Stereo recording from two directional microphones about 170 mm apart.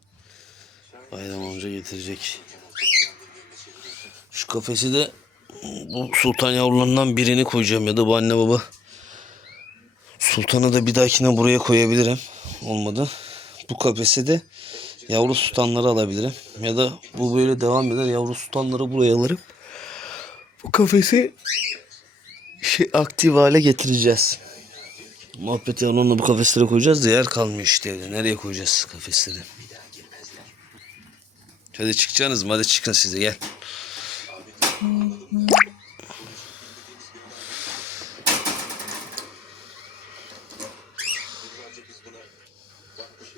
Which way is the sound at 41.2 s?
30° right (ahead or behind).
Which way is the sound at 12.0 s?
45° right (ahead or behind).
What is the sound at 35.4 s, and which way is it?
Music, centre (ahead or behind).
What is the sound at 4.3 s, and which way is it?
Speech, 15° right (ahead or behind).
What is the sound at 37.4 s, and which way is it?
Snake, 10° right (ahead or behind).